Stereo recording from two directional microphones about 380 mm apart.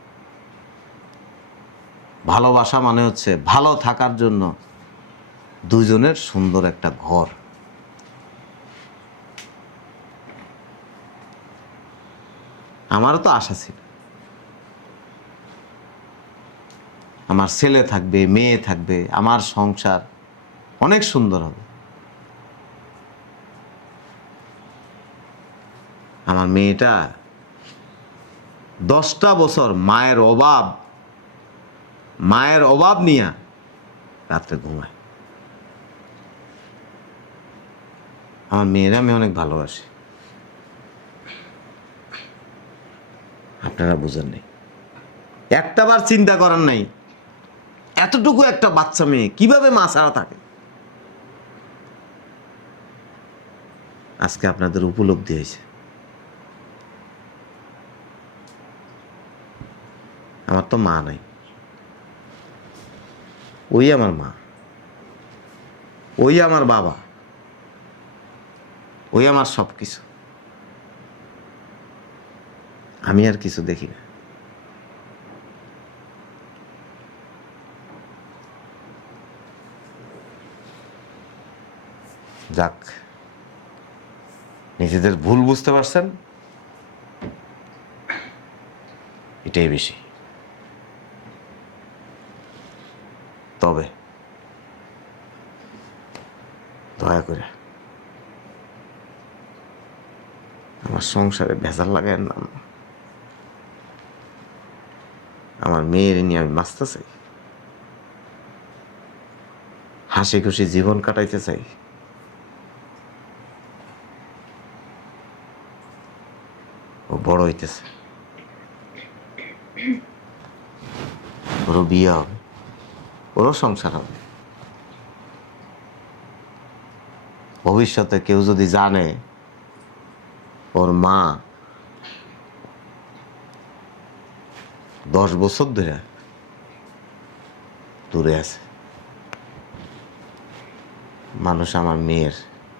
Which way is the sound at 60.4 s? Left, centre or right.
Left.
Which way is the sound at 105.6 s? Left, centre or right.
Left.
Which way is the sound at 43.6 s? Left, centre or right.
Left.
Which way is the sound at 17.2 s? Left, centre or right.
Left.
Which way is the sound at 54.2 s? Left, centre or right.
Left.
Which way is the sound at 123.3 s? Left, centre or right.
Left.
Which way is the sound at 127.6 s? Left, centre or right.
Left.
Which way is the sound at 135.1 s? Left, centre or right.
Left.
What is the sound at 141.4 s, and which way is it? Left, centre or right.
Speech, left.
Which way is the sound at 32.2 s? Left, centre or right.
Left.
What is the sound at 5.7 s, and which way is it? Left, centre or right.
Speech, left.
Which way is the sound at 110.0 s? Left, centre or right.
Left.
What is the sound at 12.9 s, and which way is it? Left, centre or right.
Speech, left.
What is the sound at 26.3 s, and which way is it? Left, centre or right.
Speech, left.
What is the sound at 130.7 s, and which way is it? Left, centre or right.
Speech, left.